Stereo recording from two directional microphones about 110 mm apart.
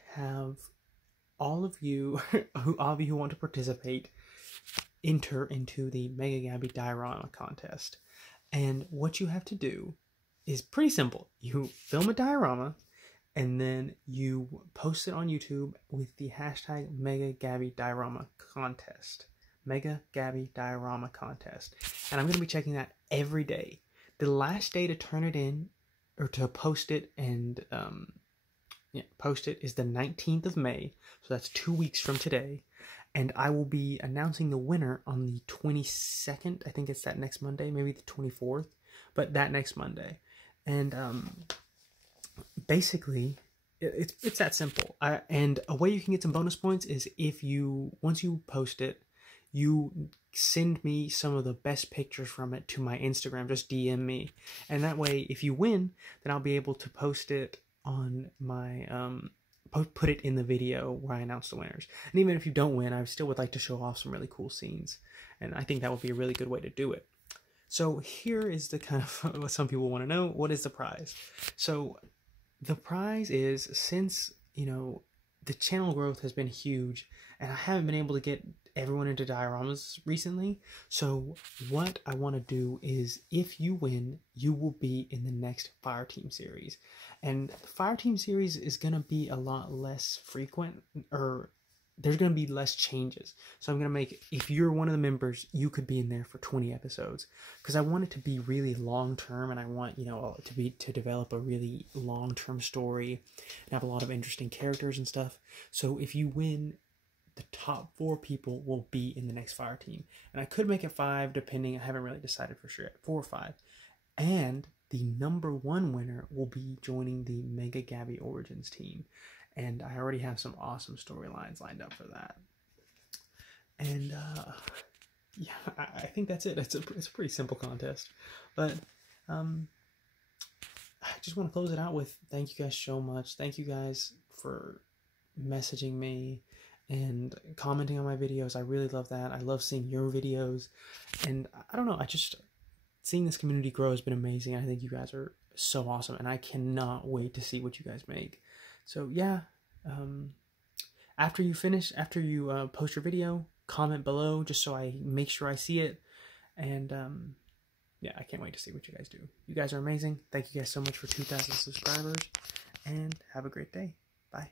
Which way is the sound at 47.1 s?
10° left (ahead or behind).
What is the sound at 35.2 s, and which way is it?
Speech, 55° right (ahead or behind).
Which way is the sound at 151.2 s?
55° right (ahead or behind).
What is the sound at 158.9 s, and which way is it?
Speech, 45° right (ahead or behind).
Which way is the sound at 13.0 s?
25° right (ahead or behind).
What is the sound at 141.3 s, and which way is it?
Speech, 25° right (ahead or behind).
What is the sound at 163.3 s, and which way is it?
Speech, 20° right (ahead or behind).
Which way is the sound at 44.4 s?
5° right (ahead or behind).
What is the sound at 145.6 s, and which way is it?
Speech, 55° right (ahead or behind).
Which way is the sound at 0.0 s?
25° right (ahead or behind).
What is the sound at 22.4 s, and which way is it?
Speech, centre (ahead or behind).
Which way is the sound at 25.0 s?
30° left (ahead or behind).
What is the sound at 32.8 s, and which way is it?
Speech, 25° right (ahead or behind).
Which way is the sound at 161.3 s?
20° right (ahead or behind).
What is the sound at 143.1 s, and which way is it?
Speech, 80° right.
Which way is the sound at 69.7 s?
25° left (ahead or behind).